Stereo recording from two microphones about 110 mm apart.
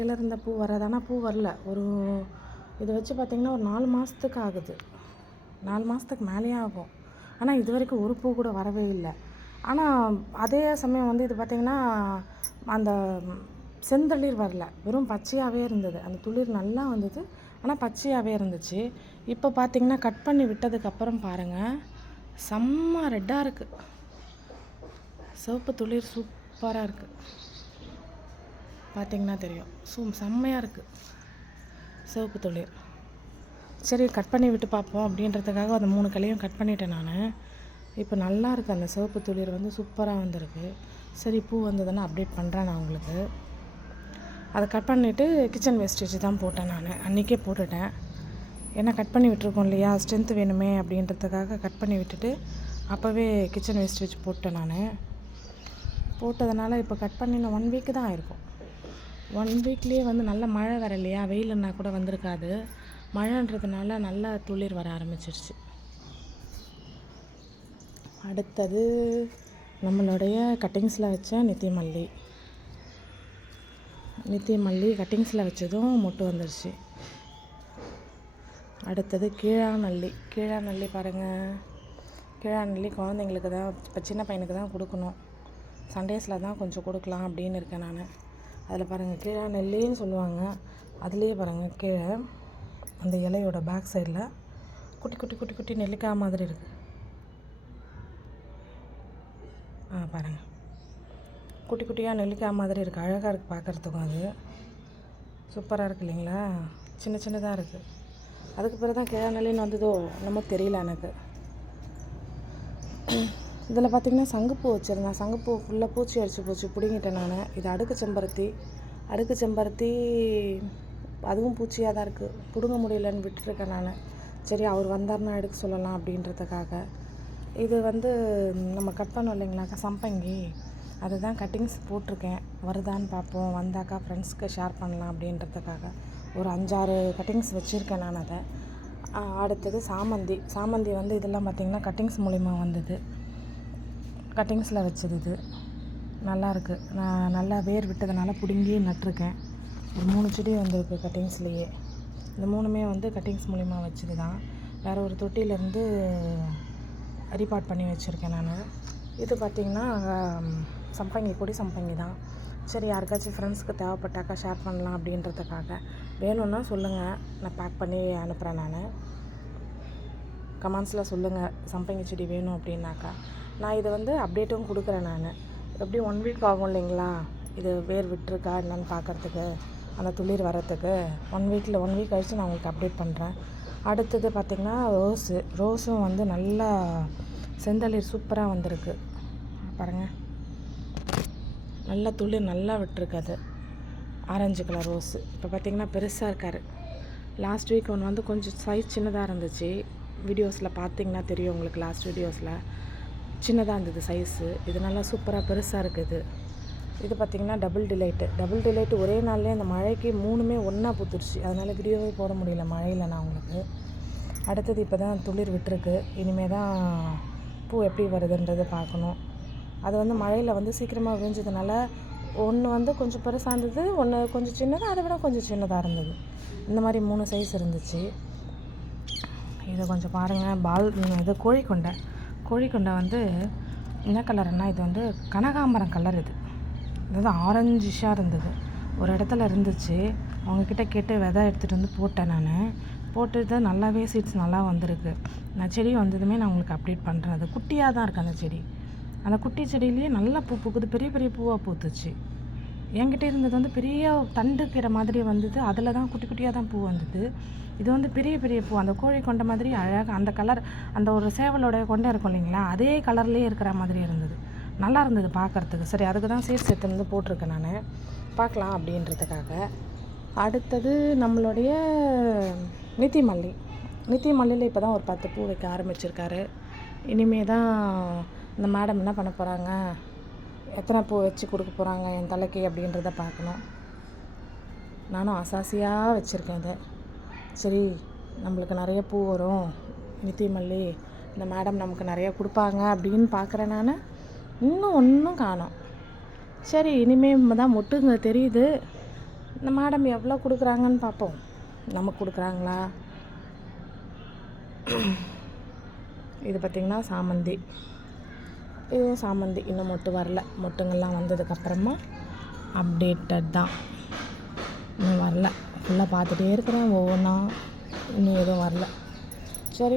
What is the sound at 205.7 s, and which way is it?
Speech, 15° left (ahead or behind).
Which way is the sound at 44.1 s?
15° left (ahead or behind).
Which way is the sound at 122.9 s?
20° left (ahead or behind).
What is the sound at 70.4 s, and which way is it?
A woman's voice, 15° left (ahead or behind).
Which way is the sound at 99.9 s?
50° left (ahead or behind).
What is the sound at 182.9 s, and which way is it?
Speech, 40° left (ahead or behind).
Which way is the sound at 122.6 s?
30° left (ahead or behind).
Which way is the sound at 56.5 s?
15° left (ahead or behind).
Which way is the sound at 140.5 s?
45° left (ahead or behind).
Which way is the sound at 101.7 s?
50° left (ahead or behind).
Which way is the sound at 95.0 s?
40° left (ahead or behind).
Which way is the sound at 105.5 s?
40° left (ahead or behind).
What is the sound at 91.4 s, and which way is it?
A woman's voice, 35° left (ahead or behind).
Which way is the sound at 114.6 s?
30° left (ahead or behind).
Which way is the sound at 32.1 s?
Centre (ahead or behind).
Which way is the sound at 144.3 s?
45° left (ahead or behind).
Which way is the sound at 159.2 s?
30° left (ahead or behind).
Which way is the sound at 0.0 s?
25° left (ahead or behind).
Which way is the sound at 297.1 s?
15° left (ahead or behind).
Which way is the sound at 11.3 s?
25° left (ahead or behind).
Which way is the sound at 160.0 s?
25° left (ahead or behind).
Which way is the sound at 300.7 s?
40° left (ahead or behind).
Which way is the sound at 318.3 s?
45° left (ahead or behind).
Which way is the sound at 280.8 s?
40° left (ahead or behind).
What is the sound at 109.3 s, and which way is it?
A woman's voice, 10° left (ahead or behind).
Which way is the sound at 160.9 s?
30° left (ahead or behind).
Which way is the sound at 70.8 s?
25° left (ahead or behind).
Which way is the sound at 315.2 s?
50° left (ahead or behind).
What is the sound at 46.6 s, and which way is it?
A woman's voice, 10° left (ahead or behind).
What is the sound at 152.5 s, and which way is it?
A woman's voice, 15° left (ahead or behind).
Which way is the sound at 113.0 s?
40° left (ahead or behind).